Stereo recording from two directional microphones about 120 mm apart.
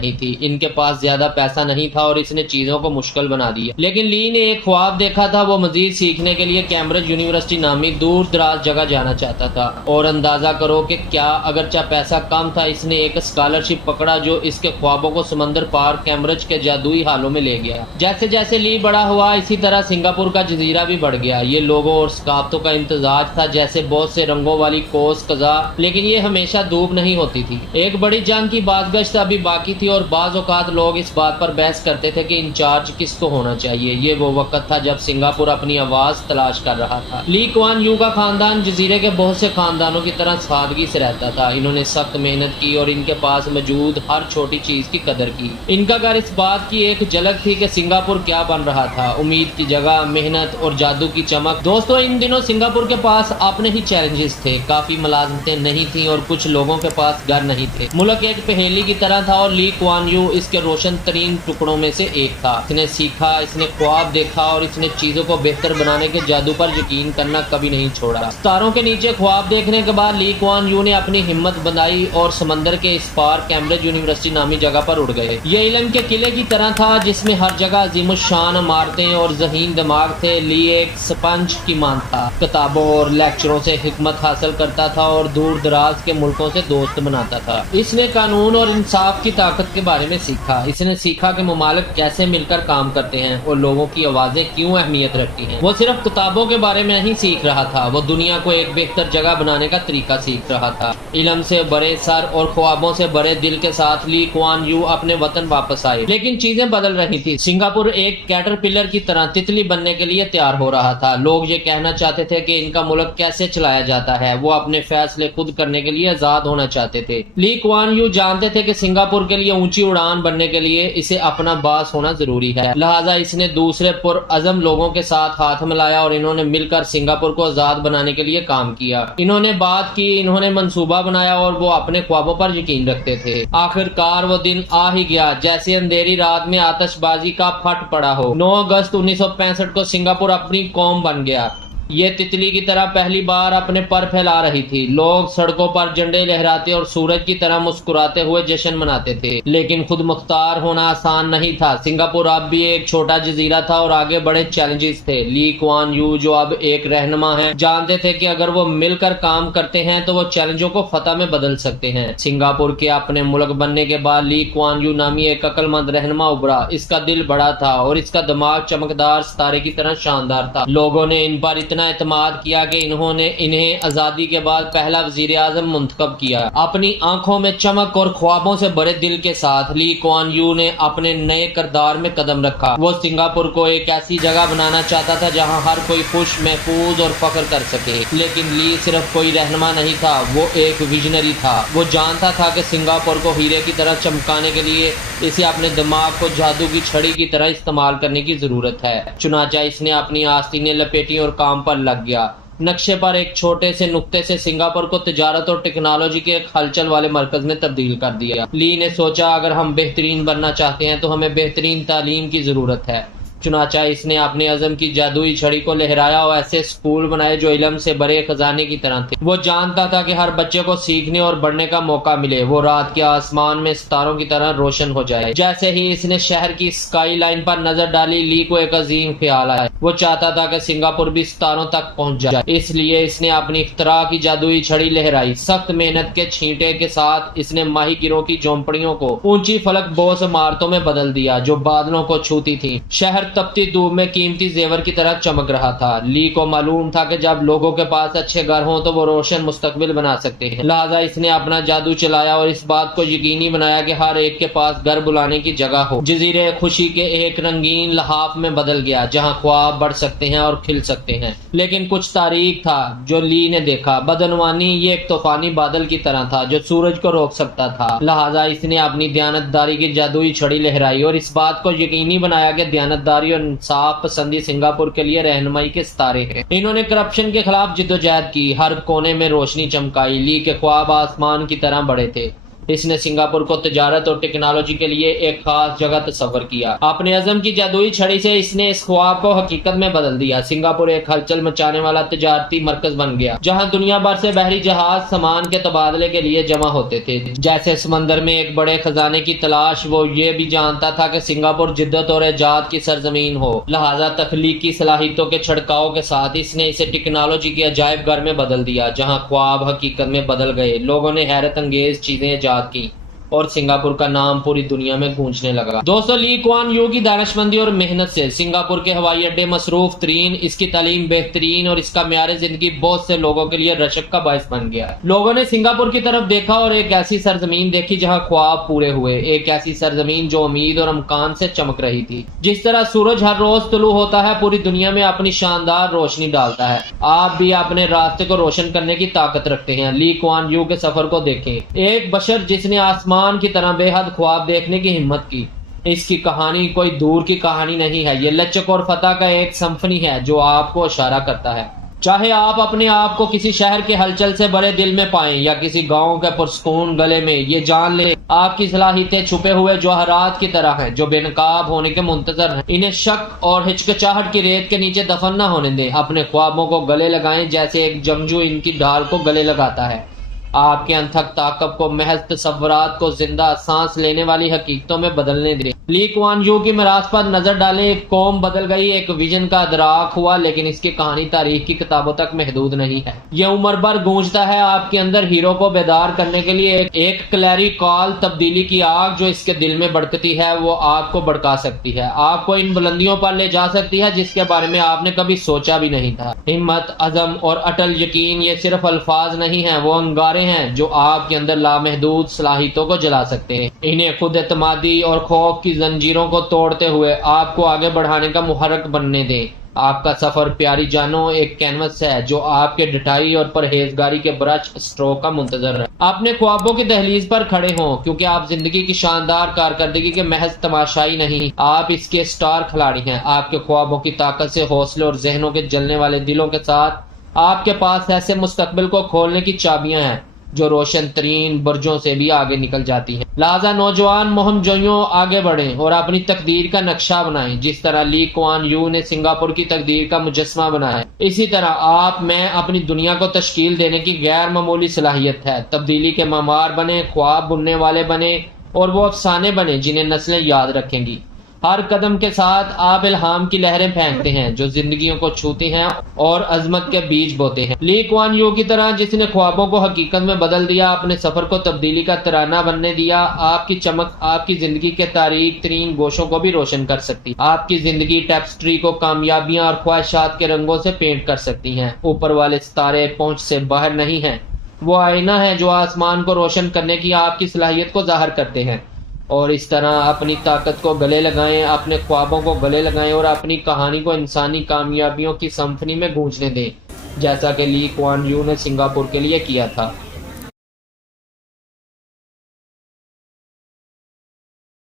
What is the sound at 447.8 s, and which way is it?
A man's voice, 40° left (ahead or behind).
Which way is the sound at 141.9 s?
40° left (ahead or behind).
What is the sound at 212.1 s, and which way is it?
Speech, 40° left (ahead or behind).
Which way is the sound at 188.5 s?
40° left (ahead or behind).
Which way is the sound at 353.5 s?
40° left (ahead or behind).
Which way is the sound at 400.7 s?
40° left (ahead or behind).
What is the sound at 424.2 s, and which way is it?
Speech, 40° left (ahead or behind).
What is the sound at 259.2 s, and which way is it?
Speech, 40° left (ahead or behind).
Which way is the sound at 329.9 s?
40° left (ahead or behind).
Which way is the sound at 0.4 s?
45° left (ahead or behind).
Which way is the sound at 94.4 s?
40° left (ahead or behind).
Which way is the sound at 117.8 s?
40° left (ahead or behind).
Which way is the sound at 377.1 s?
40° left (ahead or behind).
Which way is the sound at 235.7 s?
40° left (ahead or behind).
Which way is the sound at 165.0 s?
40° left (ahead or behind).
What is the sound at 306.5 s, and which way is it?
A man's voice, 50° left (ahead or behind).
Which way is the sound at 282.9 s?
40° left (ahead or behind).